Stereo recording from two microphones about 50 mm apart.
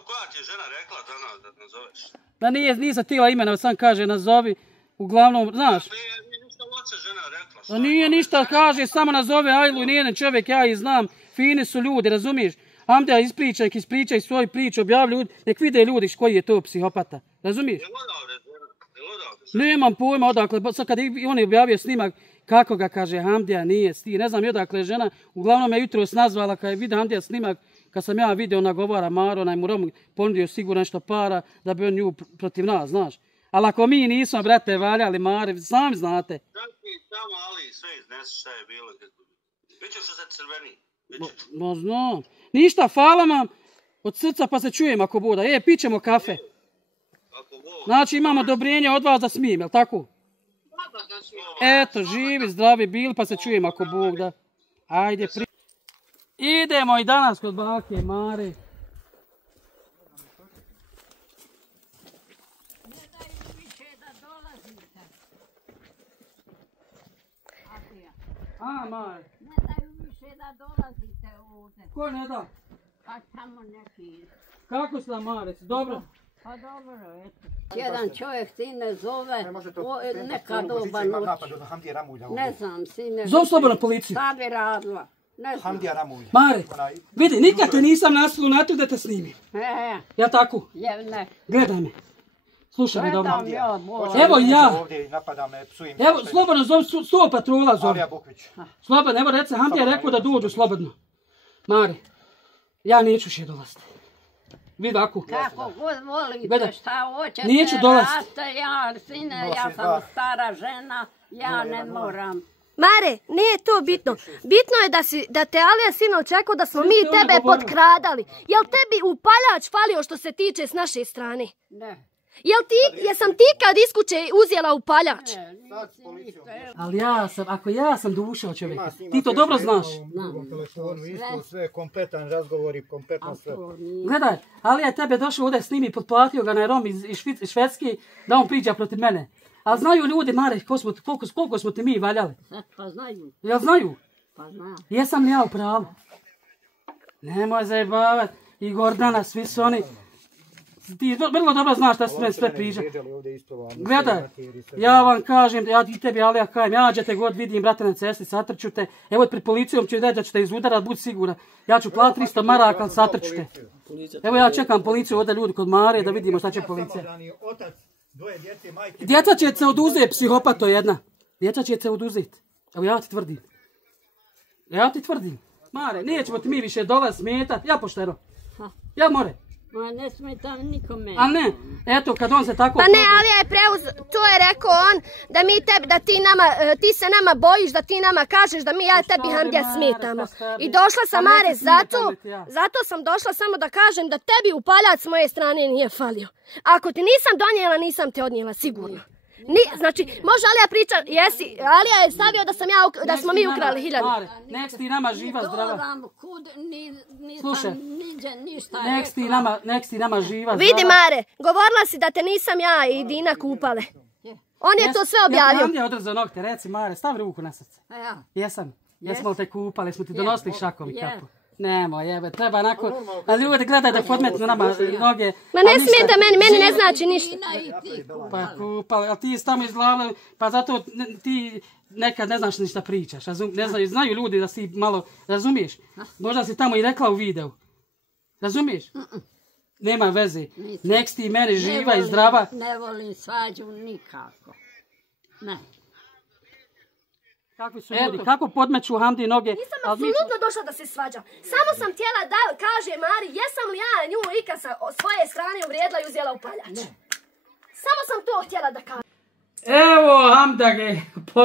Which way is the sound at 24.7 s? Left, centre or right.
Centre.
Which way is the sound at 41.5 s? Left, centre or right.
Centre.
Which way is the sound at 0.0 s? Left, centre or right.
Left.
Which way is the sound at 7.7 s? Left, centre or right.
Centre.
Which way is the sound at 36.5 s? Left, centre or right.
Left.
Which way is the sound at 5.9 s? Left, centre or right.
Centre.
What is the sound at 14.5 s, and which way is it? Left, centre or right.
Speech, right.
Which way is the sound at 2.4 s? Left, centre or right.
Right.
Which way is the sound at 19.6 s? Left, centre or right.
Right.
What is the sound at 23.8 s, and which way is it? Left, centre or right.
Speech, right.